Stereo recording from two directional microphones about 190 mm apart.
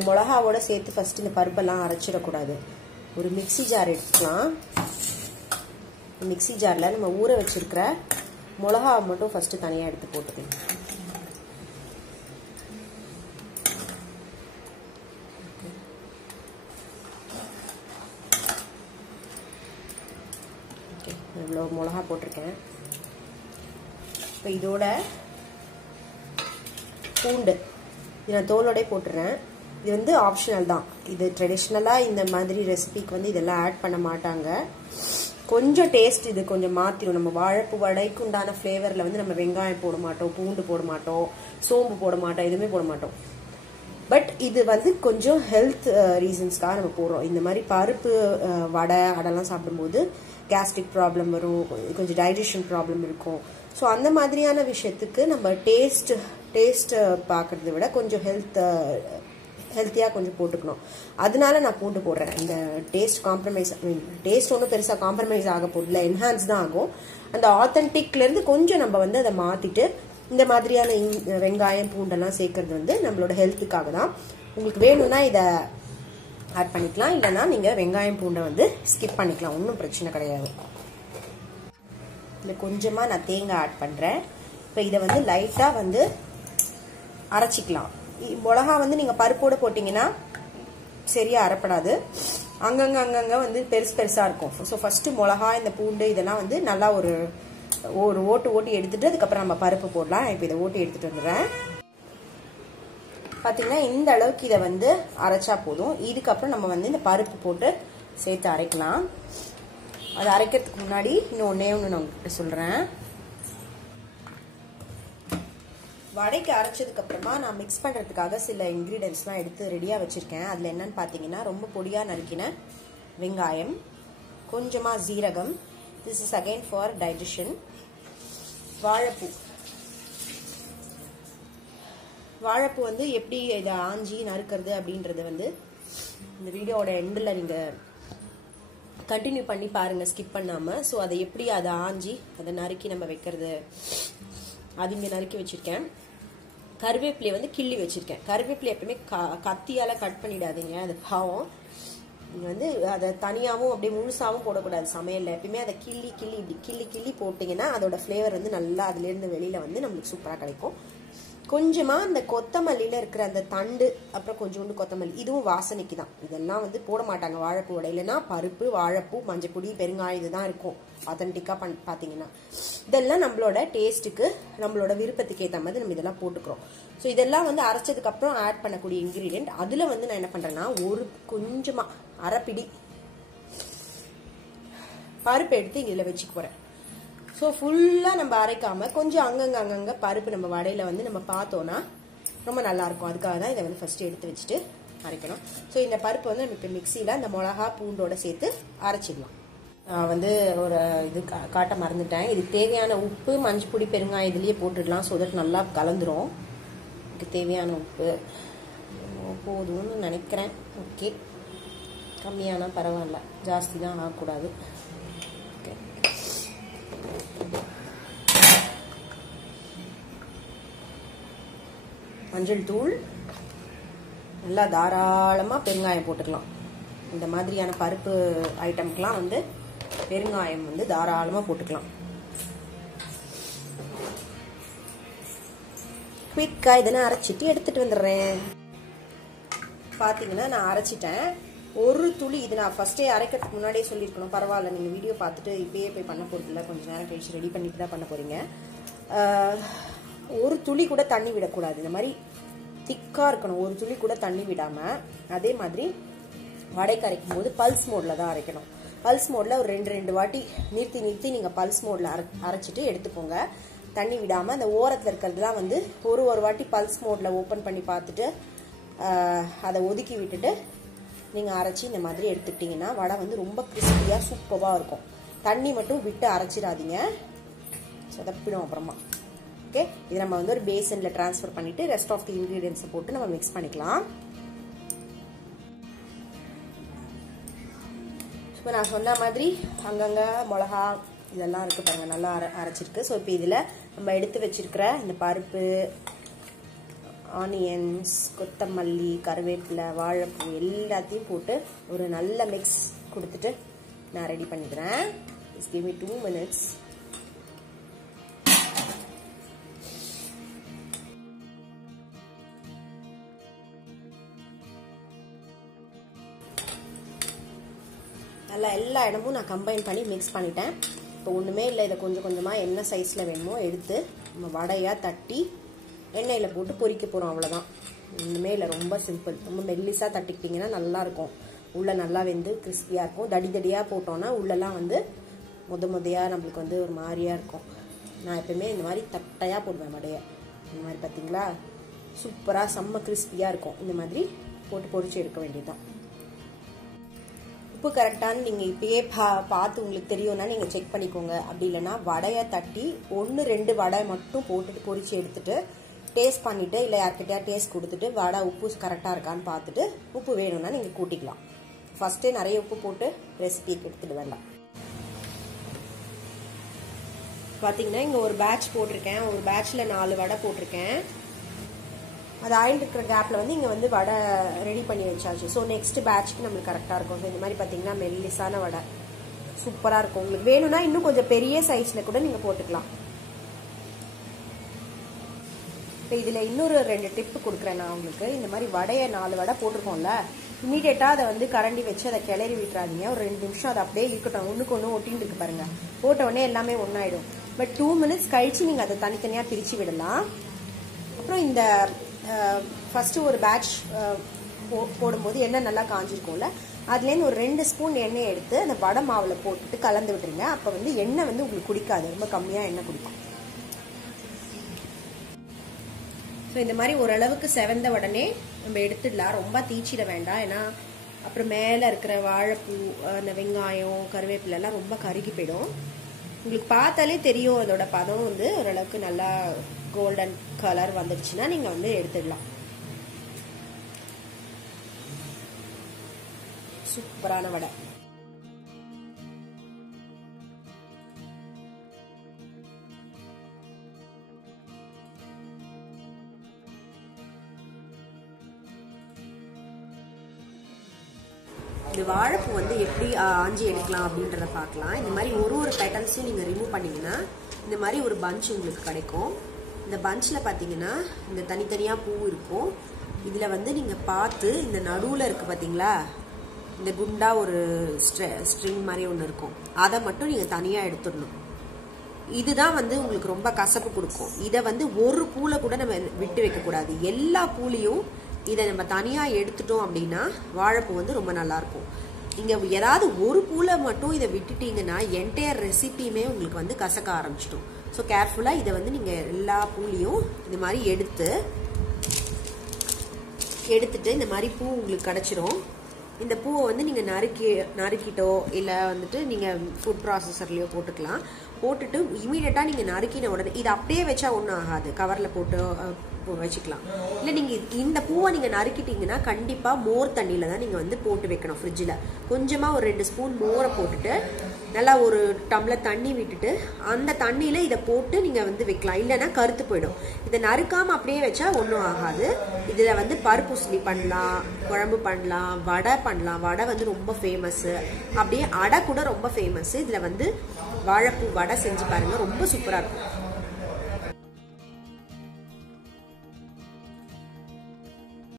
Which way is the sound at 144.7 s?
30° left (ahead or behind).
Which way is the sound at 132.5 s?
25° left (ahead or behind).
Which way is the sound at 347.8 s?
15° left (ahead or behind).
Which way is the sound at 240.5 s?
25° left (ahead or behind).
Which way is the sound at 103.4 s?
20° left (ahead or behind).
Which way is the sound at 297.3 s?
10° left (ahead or behind).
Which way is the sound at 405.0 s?
20° left (ahead or behind).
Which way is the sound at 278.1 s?
15° left (ahead or behind).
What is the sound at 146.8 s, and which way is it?
A woman's voice, 25° left (ahead or behind).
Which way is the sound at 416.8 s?
50° left (ahead or behind).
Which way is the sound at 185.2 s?
20° left (ahead or behind).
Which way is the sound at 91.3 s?
15° left (ahead or behind).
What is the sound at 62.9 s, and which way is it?
A woman's voice, 15° left (ahead or behind).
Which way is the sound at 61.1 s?
15° left (ahead or behind).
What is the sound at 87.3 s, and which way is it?
A woman's voice, 10° left (ahead or behind).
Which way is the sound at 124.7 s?
25° left (ahead or behind).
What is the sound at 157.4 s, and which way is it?
A woman's voice, 20° left (ahead or behind).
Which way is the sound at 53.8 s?
15° left (ahead or behind).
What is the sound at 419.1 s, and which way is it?
A woman's voice, 50° left (ahead or behind).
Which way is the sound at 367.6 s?
30° left (ahead or behind).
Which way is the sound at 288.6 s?
20° left (ahead or behind).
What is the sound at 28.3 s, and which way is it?
A woman's voice, 20° left (ahead or behind).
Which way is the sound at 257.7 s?
5° left (ahead or behind).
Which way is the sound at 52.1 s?
15° left (ahead or behind).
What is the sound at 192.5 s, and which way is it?
A woman's voice, 20° left (ahead or behind).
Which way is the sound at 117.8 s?
15° left (ahead or behind).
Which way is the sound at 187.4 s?
25° left (ahead or behind).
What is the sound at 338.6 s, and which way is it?
A woman's voice, 15° left (ahead or behind).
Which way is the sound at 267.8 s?
15° left (ahead or behind).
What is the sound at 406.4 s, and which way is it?
A woman's voice, 20° left (ahead or behind).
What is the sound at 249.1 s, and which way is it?
A woman's voice, 10° left (ahead or behind).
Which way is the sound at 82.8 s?
15° left (ahead or behind).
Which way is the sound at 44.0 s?
15° left (ahead or behind).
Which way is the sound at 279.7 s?
15° left (ahead or behind).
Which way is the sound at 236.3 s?
15° left (ahead or behind).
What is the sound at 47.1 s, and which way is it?
A woman's voice, 15° left (ahead or behind).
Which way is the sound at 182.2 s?
15° left (ahead or behind).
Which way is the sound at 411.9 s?
15° left (ahead or behind).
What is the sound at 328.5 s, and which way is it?
A woman's voice, 10° left (ahead or behind).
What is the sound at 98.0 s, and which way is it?
Speech, 15° left (ahead or behind).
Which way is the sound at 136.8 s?
15° left (ahead or behind).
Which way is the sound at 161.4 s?
20° left (ahead or behind).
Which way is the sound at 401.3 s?
20° left (ahead or behind).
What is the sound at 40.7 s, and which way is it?
A woman's voice, 10° left (ahead or behind).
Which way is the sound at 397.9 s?
10° left (ahead or behind).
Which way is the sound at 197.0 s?
20° left (ahead or behind).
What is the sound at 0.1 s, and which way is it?
A woman's voice, 20° left (ahead or behind).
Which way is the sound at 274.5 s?
20° left (ahead or behind).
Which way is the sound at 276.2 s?
15° left (ahead or behind).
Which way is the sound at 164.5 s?
20° left (ahead or behind).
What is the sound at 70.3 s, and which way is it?
A woman's voice, 20° left (ahead or behind).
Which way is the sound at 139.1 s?
15° left (ahead or behind).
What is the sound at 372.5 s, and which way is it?
A woman's voice, 20° left (ahead or behind).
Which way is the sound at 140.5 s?
20° left (ahead or behind).